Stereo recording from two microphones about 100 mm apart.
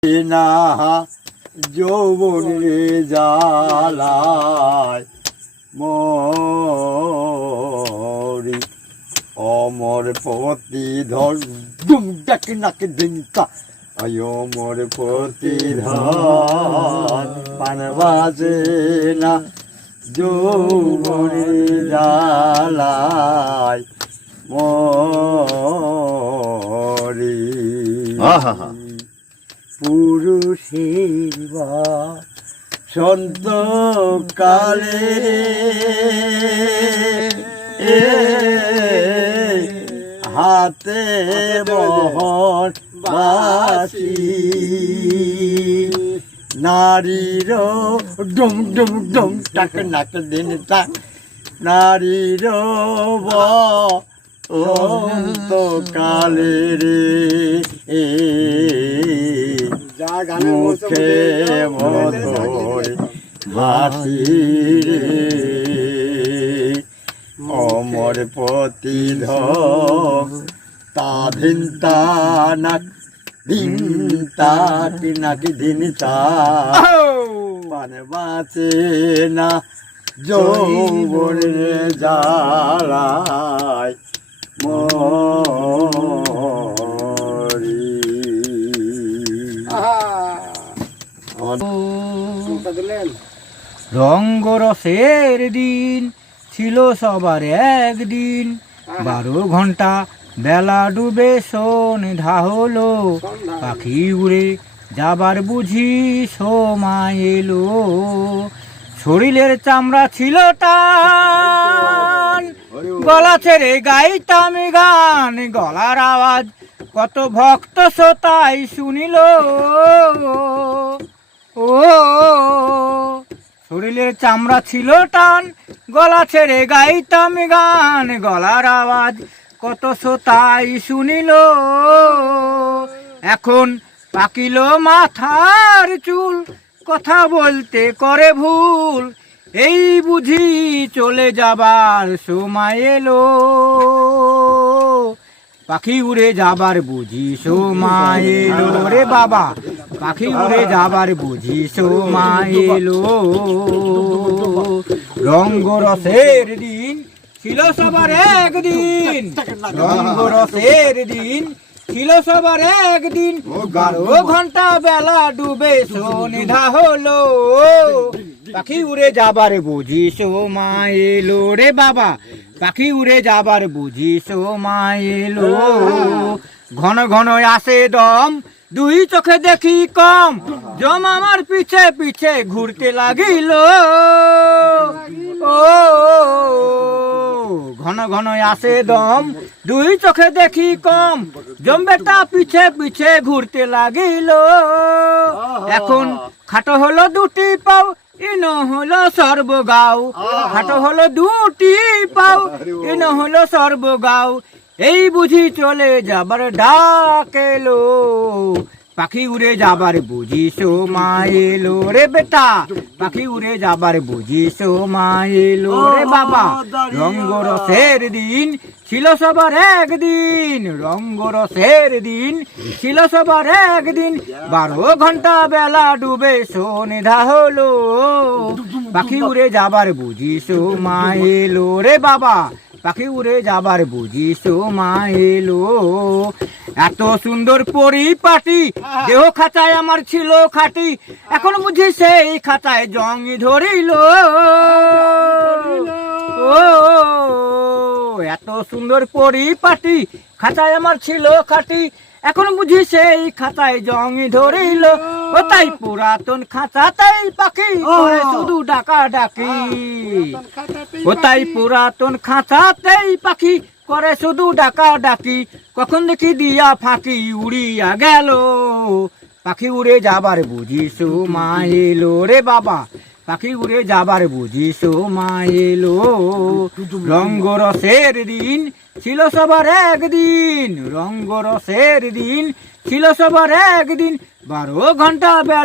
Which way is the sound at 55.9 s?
50° right (ahead or behind).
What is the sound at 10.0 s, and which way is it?
Mantra, 45° right (ahead or behind).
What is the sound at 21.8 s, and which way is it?
Music, 25° right (ahead or behind).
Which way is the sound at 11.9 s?
45° right (ahead or behind).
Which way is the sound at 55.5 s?
60° right (ahead or behind).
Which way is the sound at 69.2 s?
45° right (ahead or behind).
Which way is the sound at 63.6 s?
45° right (ahead or behind).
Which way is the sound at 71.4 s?
50° right (ahead or behind).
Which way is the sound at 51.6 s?
40° right (ahead or behind).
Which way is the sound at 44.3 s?
35° right (ahead or behind).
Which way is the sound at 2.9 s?
50° right (ahead or behind).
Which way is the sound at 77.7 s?
45° right (ahead or behind).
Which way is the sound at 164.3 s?
45° left (ahead or behind).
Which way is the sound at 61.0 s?
55° right (ahead or behind).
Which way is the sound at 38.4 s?
25° right (ahead or behind).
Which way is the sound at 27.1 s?
25° right (ahead or behind).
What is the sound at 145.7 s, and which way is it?
Speech, 15° right (ahead or behind).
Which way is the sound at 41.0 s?
35° right (ahead or behind).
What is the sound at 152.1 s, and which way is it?
Speech, 20° right (ahead or behind).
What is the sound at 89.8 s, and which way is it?
Wild animals, 40° right (ahead or behind).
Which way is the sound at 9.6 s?
65° right (ahead or behind).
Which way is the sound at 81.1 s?
45° right (ahead or behind).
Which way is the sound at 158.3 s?
80° left.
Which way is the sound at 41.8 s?
55° right (ahead or behind).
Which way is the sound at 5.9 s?
45° right (ahead or behind).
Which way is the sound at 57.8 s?
55° right (ahead or behind).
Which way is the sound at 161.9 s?
40° left (ahead or behind).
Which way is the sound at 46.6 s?
40° right (ahead or behind).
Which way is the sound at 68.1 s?
40° right (ahead or behind).